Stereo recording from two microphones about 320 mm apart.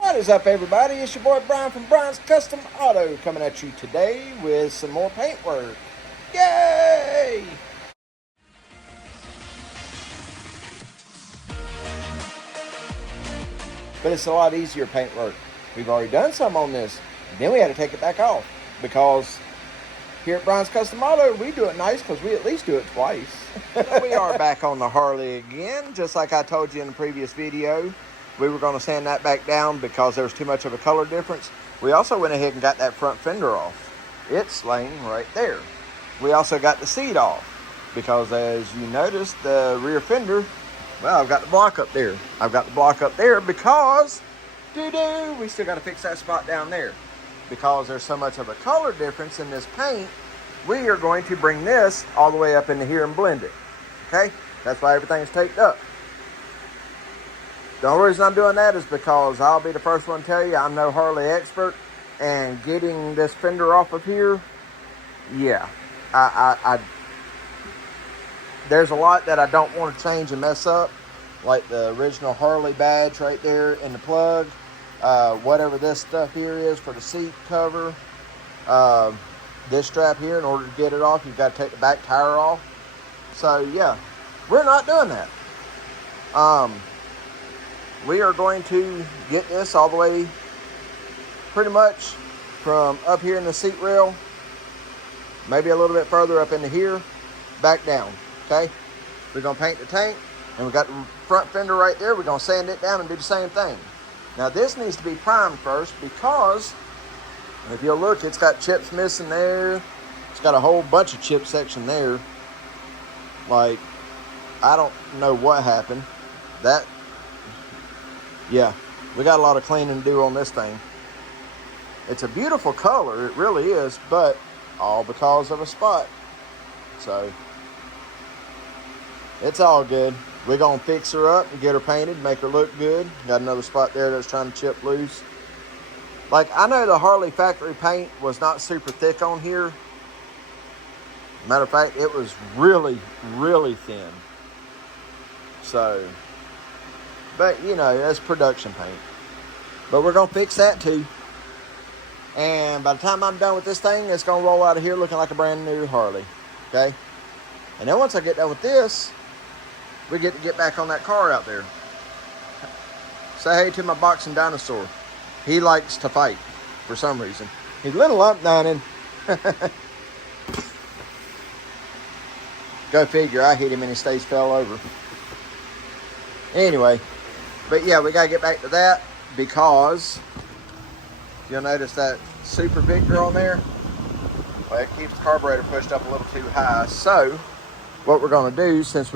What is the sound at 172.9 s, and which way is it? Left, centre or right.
Speech, centre.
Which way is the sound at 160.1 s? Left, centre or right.
Centre.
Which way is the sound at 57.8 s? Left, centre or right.
Centre.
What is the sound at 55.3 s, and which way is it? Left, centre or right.
Speech, centre.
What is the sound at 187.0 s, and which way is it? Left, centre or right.
Speech, centre.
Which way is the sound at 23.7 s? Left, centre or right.
Centre.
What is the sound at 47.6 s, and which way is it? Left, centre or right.
Speech, centre.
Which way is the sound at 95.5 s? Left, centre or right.
Centre.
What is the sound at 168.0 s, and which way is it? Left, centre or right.
Speech, centre.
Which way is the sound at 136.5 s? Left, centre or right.
Centre.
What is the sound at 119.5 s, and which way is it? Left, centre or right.
Speech, right.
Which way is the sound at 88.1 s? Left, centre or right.
Centre.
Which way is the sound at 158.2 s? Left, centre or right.
Centre.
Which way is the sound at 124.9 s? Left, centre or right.
Centre.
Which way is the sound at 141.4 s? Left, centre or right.
Centre.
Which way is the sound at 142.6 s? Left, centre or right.
Centre.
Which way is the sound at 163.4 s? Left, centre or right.
Centre.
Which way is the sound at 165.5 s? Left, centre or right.
Centre.